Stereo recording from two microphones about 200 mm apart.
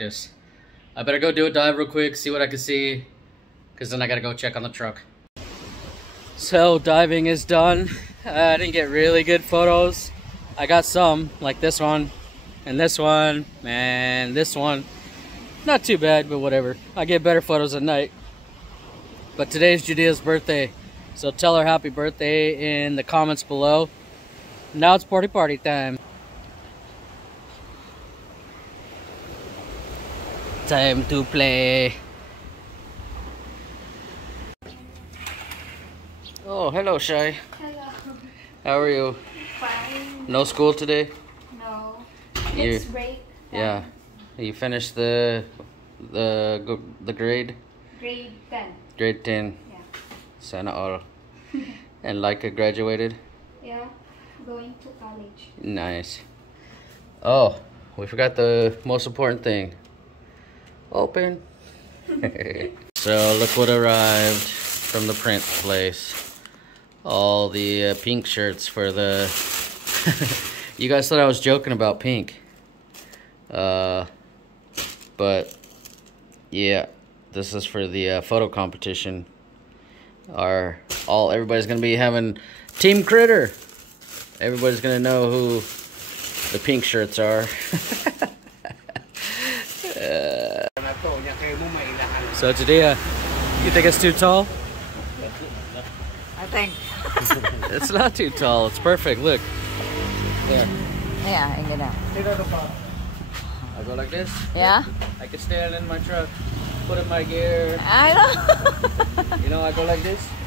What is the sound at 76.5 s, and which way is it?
Speech, 5° right (ahead or behind).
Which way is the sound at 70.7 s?
Centre (ahead or behind).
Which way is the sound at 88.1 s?
10° right (ahead or behind).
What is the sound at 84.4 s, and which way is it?
Speech, 15° right (ahead or behind).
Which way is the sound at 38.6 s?
Centre (ahead or behind).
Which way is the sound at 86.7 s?
45° right (ahead or behind).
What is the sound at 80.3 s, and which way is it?
Speech, centre (ahead or behind).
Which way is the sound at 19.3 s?
5° left (ahead or behind).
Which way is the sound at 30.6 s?
5° right (ahead or behind).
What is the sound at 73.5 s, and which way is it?
Speech, 5° right (ahead or behind).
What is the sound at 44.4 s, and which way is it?
Speech, centre (ahead or behind).